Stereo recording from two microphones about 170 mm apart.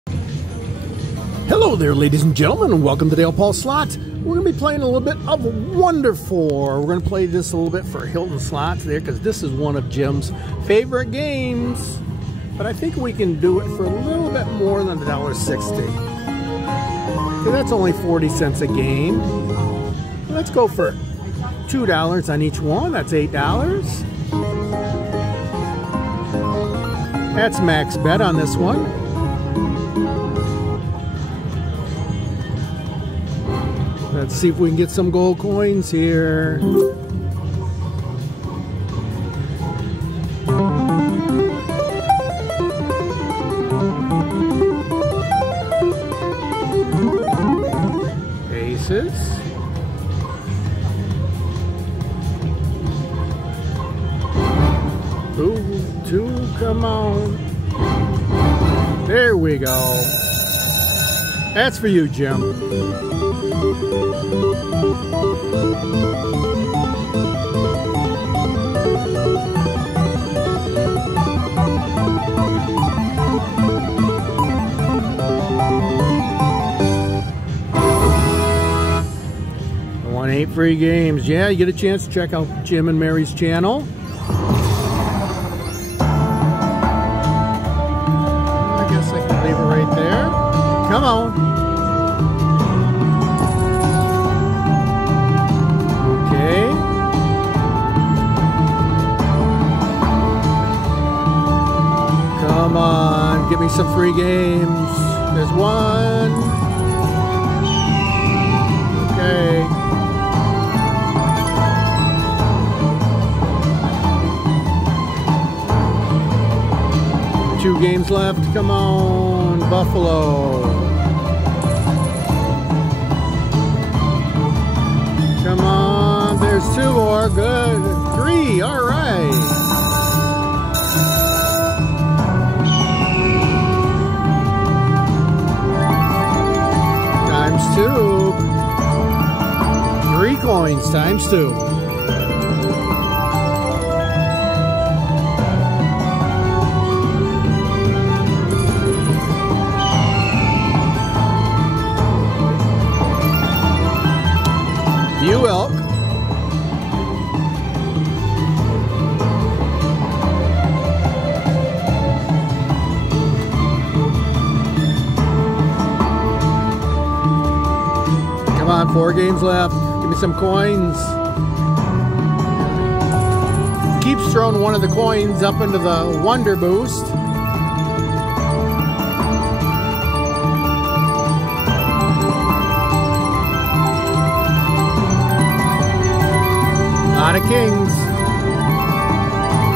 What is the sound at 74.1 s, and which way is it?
Music, 15° right (ahead or behind).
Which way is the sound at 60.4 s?
20° left (ahead or behind).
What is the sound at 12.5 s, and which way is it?
Speech, 10° left (ahead or behind).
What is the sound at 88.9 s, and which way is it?
Music, centre (ahead or behind).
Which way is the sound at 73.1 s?
15° right (ahead or behind).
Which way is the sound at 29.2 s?
15° right (ahead or behind).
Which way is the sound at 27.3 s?
5° left (ahead or behind).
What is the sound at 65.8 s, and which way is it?
Music, 25° left (ahead or behind).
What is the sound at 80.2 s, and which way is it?
Speech, 5° left (ahead or behind).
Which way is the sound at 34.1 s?
25° left (ahead or behind).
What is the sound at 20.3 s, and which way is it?
Speech, 15° left (ahead or behind).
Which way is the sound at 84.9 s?
15° right (ahead or behind).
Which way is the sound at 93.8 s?
15° right (ahead or behind).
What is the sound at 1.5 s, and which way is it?
Speech, 25° right (ahead or behind).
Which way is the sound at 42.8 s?
15° right (ahead or behind).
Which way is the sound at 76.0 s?
15° right (ahead or behind).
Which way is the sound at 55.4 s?
5° left (ahead or behind).